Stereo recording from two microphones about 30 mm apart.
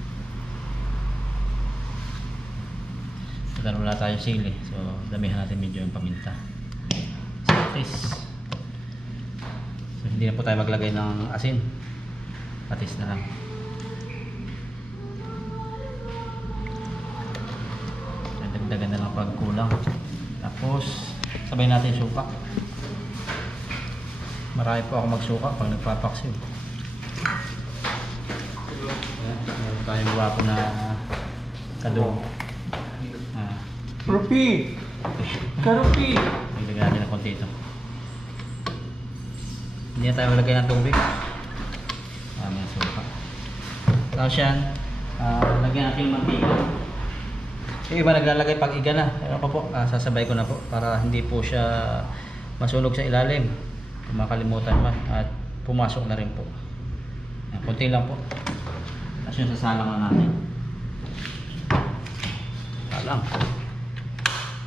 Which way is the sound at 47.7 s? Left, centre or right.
Left.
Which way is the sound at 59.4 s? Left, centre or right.
Centre.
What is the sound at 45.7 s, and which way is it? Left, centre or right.
Speech, left.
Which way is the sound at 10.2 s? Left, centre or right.
Centre.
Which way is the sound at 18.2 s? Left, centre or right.
Centre.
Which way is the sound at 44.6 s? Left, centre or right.
Left.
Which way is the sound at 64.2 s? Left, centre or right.
Centre.